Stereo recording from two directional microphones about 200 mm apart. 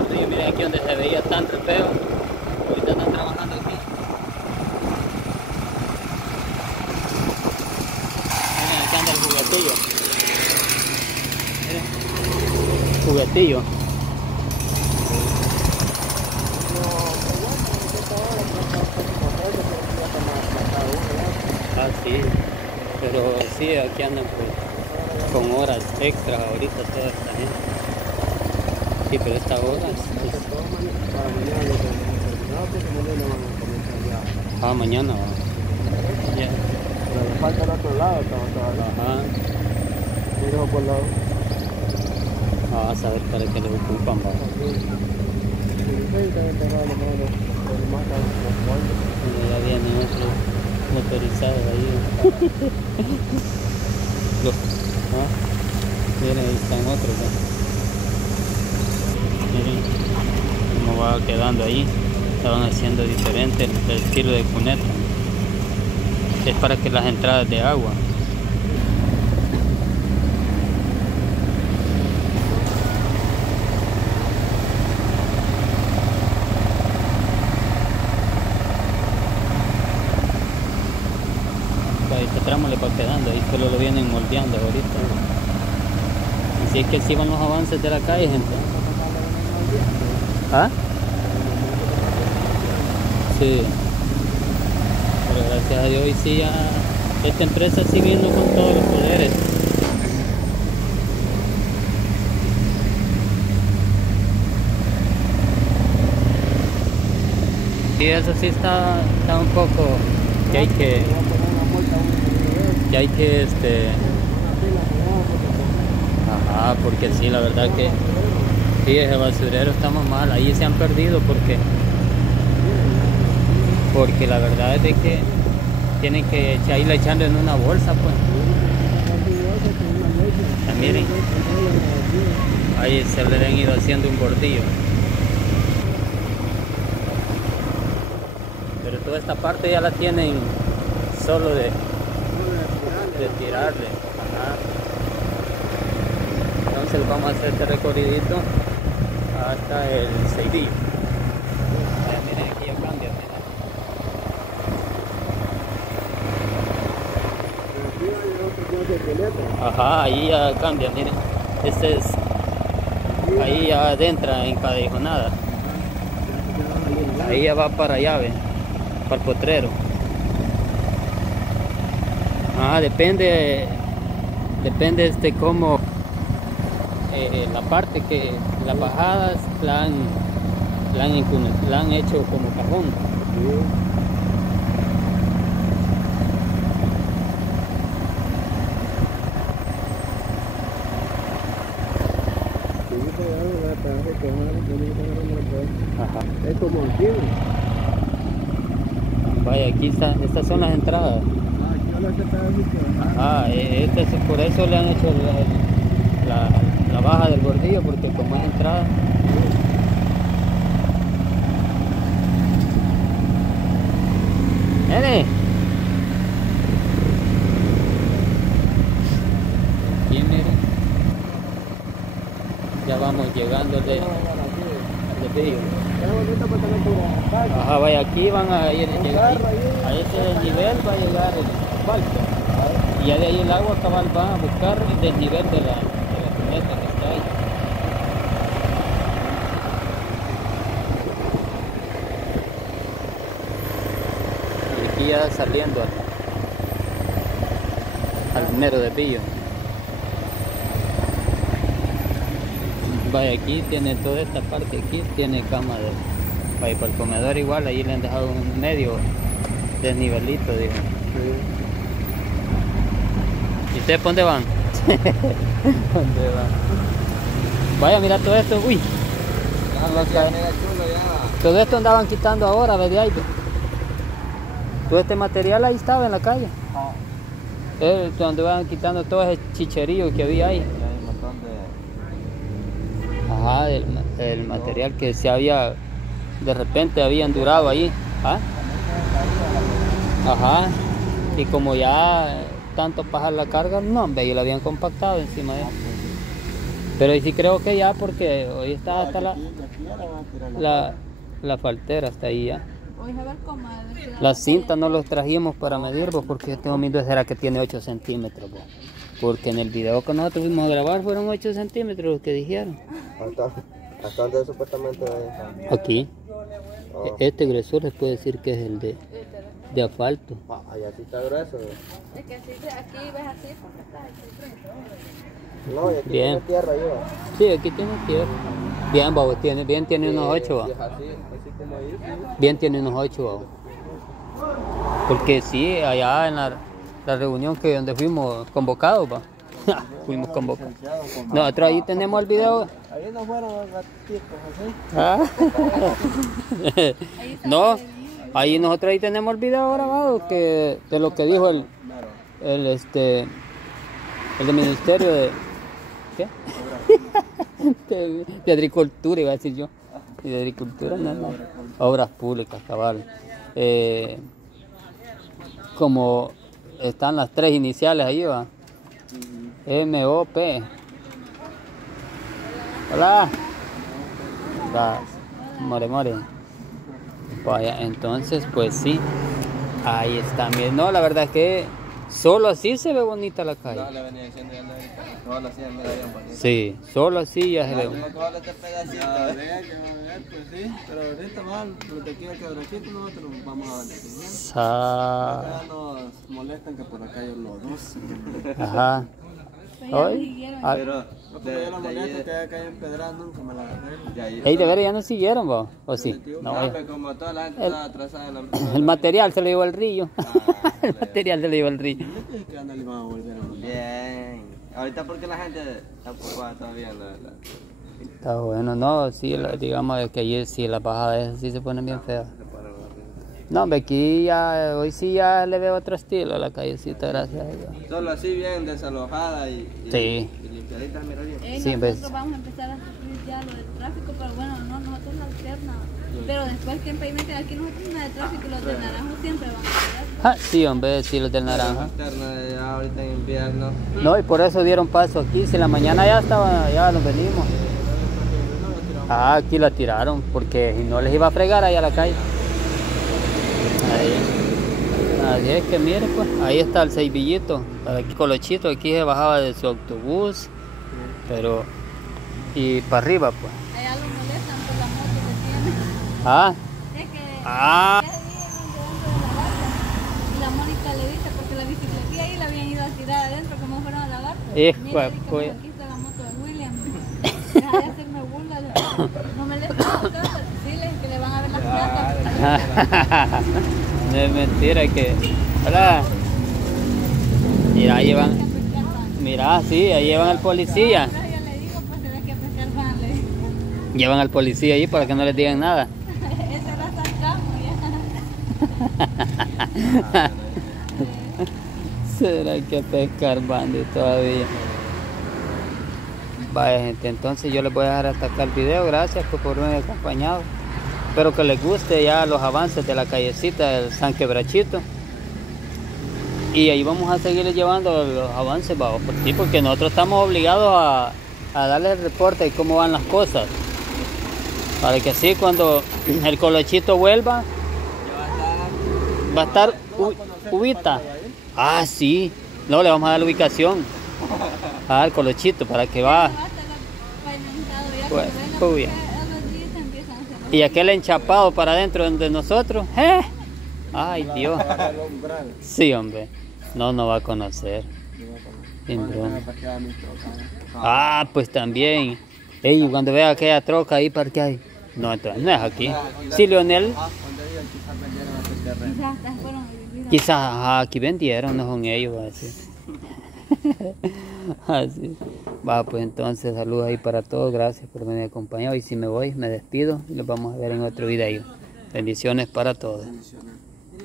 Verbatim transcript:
Yo miré aquí donde se veía tan re feo. Ahorita están trabajando aquí. Miren, acá anda el juguetillo. Miren, juguetillo. Ah, sí, pero sí, aquí andan pues, con horas extras ahorita toda esta gente. Sí, pero estas horas... Es... Ah, mañana va. Ya. Pero le falta el otro lado, ajá. Mira por lado. Ah, a saber para qué le ocupan, va. Ya vienen otros motorizados ahí. Los, ¿ah? Miren, ahí están otros, ¿no? Miren cómo va quedando ahí. Estaban haciendo diferente el, el estilo de cuneta. Es para que las entradas de agua. Este tramo le va quedando, ahí solo lo vienen moldeando ahorita. Así es que así van los avances de la calle, gente. ¿Ah? Sí. Pero gracias a Dios hoy sí ya esta empresa sigue viendo con todos los poderes. Y eso sí está, está un poco que hay que que hay que este ajá, porque sí, la verdad que sí, ese basurero estamos mal, ahí se han perdido porque porque la verdad es de que tienen que irla echando en una bolsa, pues. Ah, miren, ahí se le han ido haciendo un bordillo, pero toda esta parte ya la tienen solo de de tirarle. Ajá. Entonces vamos a hacer este recorridito hasta el Ceibillo. Miren, aquí ya cambia. Ajá, ahí ya cambia, miren. Este es, ahí ya adentra en Callejonada. Ahí ya va para allá, ¿ve? Para el potrero. Ah, depende, depende este cómo eh, la parte que las bajadas la han, la han, la han hecho como cajón. Sí. Ajá. Es como aquí. Vaya, aquí está, estas son las entradas. Ah, aquí yo las entradas. Ajá, este es, por eso le han hecho la, la, la baja del bordillo, porque como es entrada. ¡Nene! Aquí miren. Ya vamos llegando de... Ajá, vaya, aquí van a ir, a ese nivel va a llegar el asfalto y ya de ahí el agua cabal va a buscar el desnivel de la, de la cuneta que está ahí. Y aquí ya saliendo al, al mero desvío. Vaya, aquí tiene toda esta parte, aquí tiene cama de vaya, para el comedor igual, ahí le han dejado un medio desnivelito, digo. Sí. ¿Y ustedes por dónde van? ¿Dónde van? Vaya, mira todo esto, uy. Ya, ya, ya. Todo esto andaban quitando ahora, de ahí. Todo este material ahí estaba en la calle. Ah. Eh, donde van quitando todo ese chicherío que había ahí. Ajá, el, el material que se había, de repente habían durado ahí. ¿Ah? Ajá, y como ya tanto bajar la carga, no, hombre, ellos lo habían compactado encima de él. Pero sí creo que ya, porque hoy está hasta la, la, la faltera, hasta ahí ya. Voy a ver, comadre. La cinta no los trajimos para medir, vos, porque yo tengo miedo será que tiene ocho centímetros, vos. Porque en el video que nosotros fuimos a grabar fueron ocho centímetros los que dijeron. ¿Hasta, hasta dónde supuestamente? Aquí. Oh. Este grosor se puede decir que es el de, de asfalto. Ah, allá sí está grueso. Es que así, aquí ves así, porque está así. No, y aquí bien. Tiene tierra yo. Sí, aquí tiene tierra. Bien, babo, tiene, bien tiene sí, unos ocho, babo. Así, así como ahí, sí. Bien tiene unos ocho, babo. Porque sí, allá en la, la reunión que donde fuimos convocados, va. Fuimos convocados. Nosotros ahí tenemos el video. Ahí no fueron los gatitos, ¿así? Ah. No, ahí nosotros ahí tenemos el video grabado que de lo que dijo el, el este, el del ministerio de, ¿qué? de, de agricultura, iba a decir yo. Y de agricultura, no, no. Obras públicas, cabal. Eh, como están las tres iniciales ahí, va. M O P. Hola. Va. More, more. Vaya, entonces, pues sí. Ahí está. Miren, no, la verdad es que solo así se ve bonita la calle. No, le venía diciendo ya no, solo así me la veían bonita. Sí, solo así ya se ve. No, todas las pedacito. A ver, a ver, pues sí. Pero ahorita mal, los de aquí al quebrachito nosotros vamos a beneficiar. Acá nos molestan que por acá hay lodos. Ajá. Hoy, ah, pero de, de, no molesta, que acá en Pedrano, que me la agarré. Ahí de ver ya no siguieron, ¿vos? ¿O sí? No, no pues como toda la gente el, estaba atrasada en la... El material se lo llevó al río. Ah, el material se lo llevó al río. Bien. Ahorita porque la gente está ocupada todavía, la verdad. Está bueno, no, sí, la, digamos que ayer sí, las bajadas sí se ponen bien feas. No, aquí ya, hoy sí ya le veo otro estilo a la callecita, gracias a Dios. Solo así bien desalojada y, y, sí. y limpiadita, mira bien. Eh, sí, nosotros ves. Vamos a empezar a sufrir ya lo del tráfico, pero bueno, no, nosotros la alterna. Sí. Pero después que impedimenten aquí nosotros nada de tráfico, los del naranjo siempre van a quedar. Ah, sí, hombre, sí, los del naranja. Alterna ya ahorita en invierno. No, y por eso dieron paso aquí, si la mañana ya estaba, ya nos venimos. Ah, aquí la tiraron, porque no les iba a fregar ahí a la calle. Ahí. Así es que mire, pues ahí está el Ceibillito, para aquí Colochito, aquí se bajaba de su autobús, pero y para arriba pues. Allá lo molestan por la moto que tiene. Ah. Es que ah. Y la Mónica le dice porque la bicicleta ahí la habían ido a tirar adentro como fueron a lavar. Hijo de pues. Aquí está la moto de William. Deja de hacerme burla. No me les puedo decirles que le van a ver las placas. No es mentira que... Hola. Mira, ahí llevan... Mira, sí, ahí llevan al policía. Llevan al policía ahí para que no les digan nada. Ese era sarcasmo ya. ¿Será que pescar bande todavía? Vaya gente, entonces yo les voy a dejar hasta acá el video. Gracias por haberme acompañado. Espero que les guste ya los avances de la callecita del San Quebrachito. Y ahí vamos a seguir llevando los avances, vamos, por ti, porque nosotros estamos obligados a, a darles el reporte de cómo van las cosas. Para que así cuando el Colochito vuelva, va a estar ubita. Ah, sí. No, le vamos a dar la ubicación al Colochito para que va. Pues, pues bien. Y aquel enchapado para adentro de nosotros, ¿eh? Ay, Dios. Sí, hombre. No, no va a conocer. Ah, pues también. Ey, cuando vea aquella troca ahí, ¿para qué hay? No, entonces no es aquí. Sí, Leonel. Quizás ajá, aquí vendieron, no son ellos, va a decir. Así. Va, pues entonces saludos ahí para todos, gracias por venir acompañado. Y si me voy, me despido y los vamos a ver en otro video. Bendiciones para todos.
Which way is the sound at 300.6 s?
30° left (ahead or behind).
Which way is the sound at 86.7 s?
35° left (ahead or behind).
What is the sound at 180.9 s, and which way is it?
Speech, 25° right (ahead or behind).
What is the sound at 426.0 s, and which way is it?
Speech, centre (ahead or behind).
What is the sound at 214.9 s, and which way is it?
Speech, 5° right (ahead or behind).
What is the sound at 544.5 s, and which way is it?
Speech, 20° left (ahead or behind).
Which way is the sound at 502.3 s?
10° right (ahead or behind).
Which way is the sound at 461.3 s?
5° right (ahead or behind).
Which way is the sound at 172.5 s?
10° left (ahead or behind).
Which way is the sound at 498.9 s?
10° right (ahead or behind).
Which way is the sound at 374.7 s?
15° left (ahead or behind).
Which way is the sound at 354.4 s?
20° left (ahead or behind).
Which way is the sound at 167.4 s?
10° left (ahead or behind).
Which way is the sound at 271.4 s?
25° left (ahead or behind).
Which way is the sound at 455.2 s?
10° right (ahead or behind).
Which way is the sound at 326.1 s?
25° left (ahead or behind).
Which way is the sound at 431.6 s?
15° left (ahead or behind).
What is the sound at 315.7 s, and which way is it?
Speech, 20° left (ahead or behind).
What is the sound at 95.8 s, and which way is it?
Speech, 30° left (ahead or behind).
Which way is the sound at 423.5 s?
15° left (ahead or behind).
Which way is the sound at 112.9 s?
15° right (ahead or behind).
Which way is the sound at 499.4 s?
Centre (ahead or behind).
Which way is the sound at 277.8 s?
25° left (ahead or behind).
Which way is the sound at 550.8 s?
5° left (ahead or behind).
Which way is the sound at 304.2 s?
20° left (ahead or behind).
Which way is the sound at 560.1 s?
5° left (ahead or behind).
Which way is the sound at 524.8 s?
5° left (ahead or behind).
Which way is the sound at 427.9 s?
20° left (ahead or behind).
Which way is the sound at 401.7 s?
25° right (ahead or behind).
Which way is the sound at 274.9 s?
10° left (ahead or behind).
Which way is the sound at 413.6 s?
15° left (ahead or behind).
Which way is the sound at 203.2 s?
5° left (ahead or behind).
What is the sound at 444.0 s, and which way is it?
Speech, 15° left (ahead or behind).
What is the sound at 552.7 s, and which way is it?
Speech, 20° left (ahead or behind).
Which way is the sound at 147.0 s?
15° right (ahead or behind).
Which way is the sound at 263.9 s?
Centre (ahead or behind).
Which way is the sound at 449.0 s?
15° left (ahead or behind).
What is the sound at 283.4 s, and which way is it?
Speech, 20° left (ahead or behind).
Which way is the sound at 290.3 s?
25° left (ahead or behind).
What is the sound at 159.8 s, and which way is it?
Speech, 5° left (ahead or behind).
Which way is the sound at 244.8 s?
15° right (ahead or behind).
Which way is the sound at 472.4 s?
30° left (ahead or behind).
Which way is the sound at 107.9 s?
10° right (ahead or behind).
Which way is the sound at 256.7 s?
5° right (ahead or behind).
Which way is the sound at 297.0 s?
30° left (ahead or behind).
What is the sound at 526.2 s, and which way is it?
Speech, centre (ahead or behind).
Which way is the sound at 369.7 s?
20° left (ahead or behind).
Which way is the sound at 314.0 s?
20° left (ahead or behind).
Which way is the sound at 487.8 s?
5° right (ahead or behind).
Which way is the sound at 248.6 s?
20° right (ahead or behind).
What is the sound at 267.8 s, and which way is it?
Speech, 25° left (ahead or behind).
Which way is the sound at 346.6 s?
5° left (ahead or behind).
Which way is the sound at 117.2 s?
25° right (ahead or behind).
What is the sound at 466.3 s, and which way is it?
Speech, 10° left (ahead or behind).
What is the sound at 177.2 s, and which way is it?
Speech, 25° right (ahead or behind).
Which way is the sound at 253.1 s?
25° right (ahead or behind).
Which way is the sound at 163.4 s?
10° left (ahead or behind).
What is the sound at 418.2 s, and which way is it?
A man's voice, 15° left (ahead or behind).